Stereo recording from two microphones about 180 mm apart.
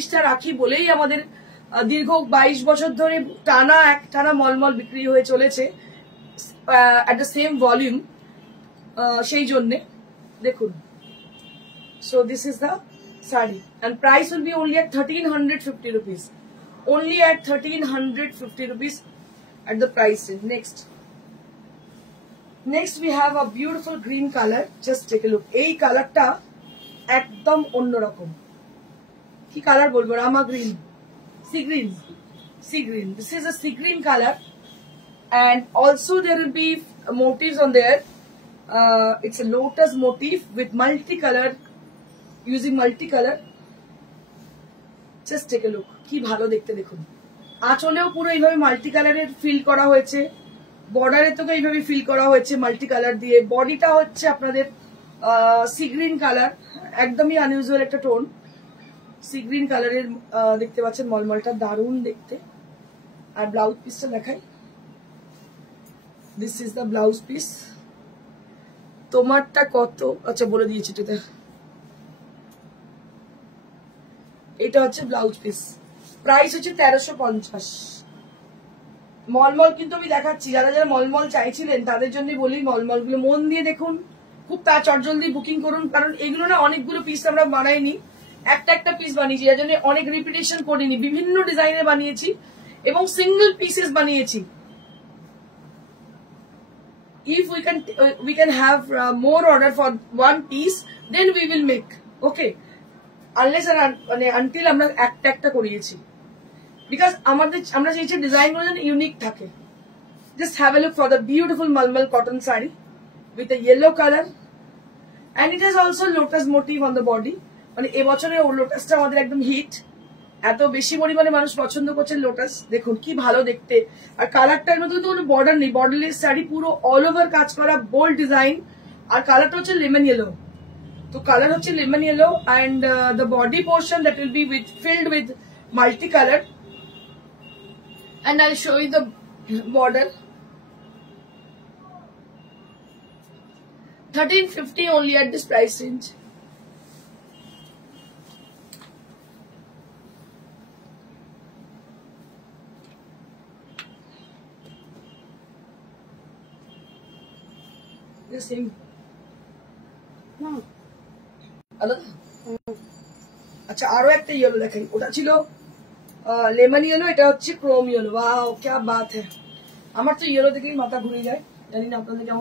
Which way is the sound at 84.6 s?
25° right (ahead or behind).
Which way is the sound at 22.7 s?
20° right (ahead or behind).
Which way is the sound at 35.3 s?
25° right (ahead or behind).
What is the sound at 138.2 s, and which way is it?
A man's voice, 25° right (ahead or behind).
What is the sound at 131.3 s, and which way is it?
A man's voice, 20° right (ahead or behind).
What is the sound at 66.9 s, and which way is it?
Speech, 20° right (ahead or behind).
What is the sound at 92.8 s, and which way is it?
A woman's voice, 25° right (ahead or behind).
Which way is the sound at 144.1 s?
20° right (ahead or behind).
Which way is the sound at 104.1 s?
20° right (ahead or behind).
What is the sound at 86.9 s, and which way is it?
A woman's voice, 20° right (ahead or behind).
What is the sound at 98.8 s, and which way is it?
A woman's voice, 20° right (ahead or behind).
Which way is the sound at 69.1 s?
20° right (ahead or behind).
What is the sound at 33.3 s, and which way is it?
Speech, 25° right (ahead or behind).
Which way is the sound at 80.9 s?
20° right (ahead or behind).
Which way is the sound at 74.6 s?
25° right (ahead or behind).